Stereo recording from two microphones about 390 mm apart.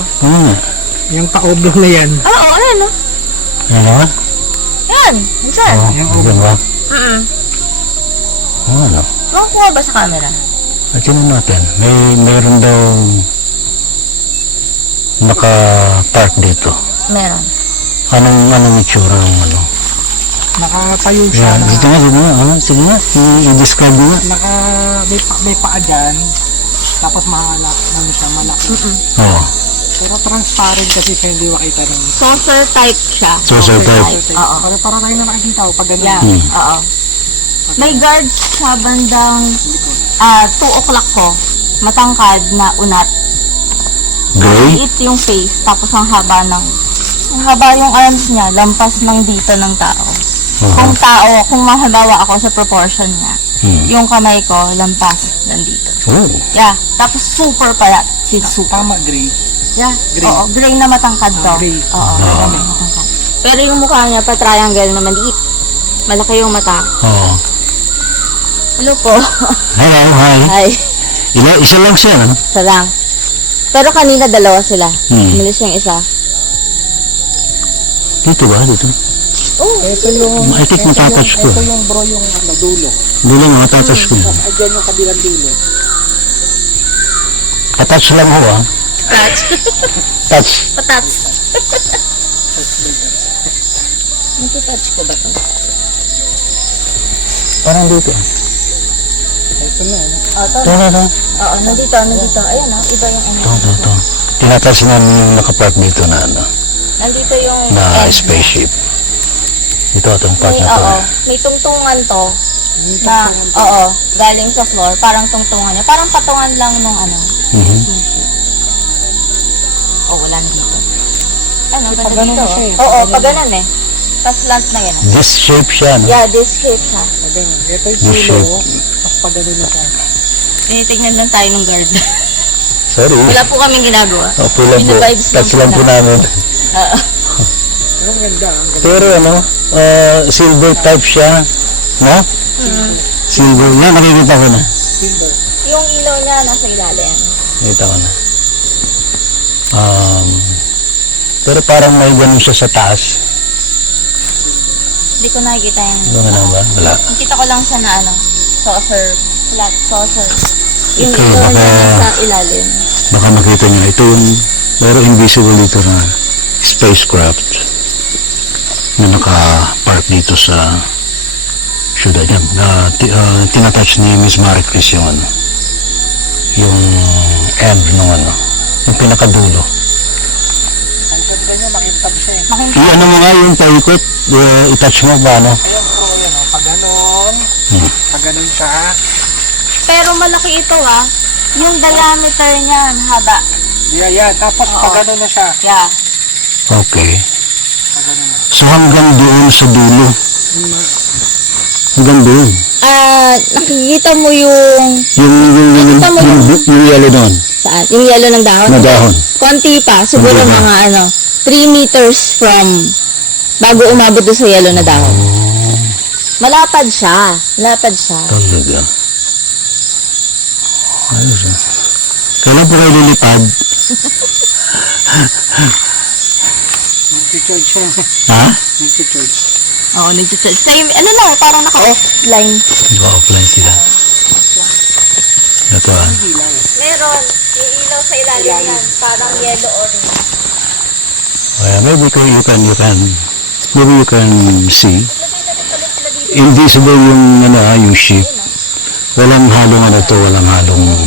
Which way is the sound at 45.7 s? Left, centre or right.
Right.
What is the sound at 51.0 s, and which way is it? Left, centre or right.
Speech, right.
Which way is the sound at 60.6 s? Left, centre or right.
Right.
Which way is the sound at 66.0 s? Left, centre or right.
Centre.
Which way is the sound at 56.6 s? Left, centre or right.
Right.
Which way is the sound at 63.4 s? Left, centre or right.
Right.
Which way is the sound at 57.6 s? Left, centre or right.
Right.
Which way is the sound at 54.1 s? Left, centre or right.
Right.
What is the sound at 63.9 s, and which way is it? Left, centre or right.
Cricket, centre.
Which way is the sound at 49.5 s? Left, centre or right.
Right.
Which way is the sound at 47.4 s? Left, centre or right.
Right.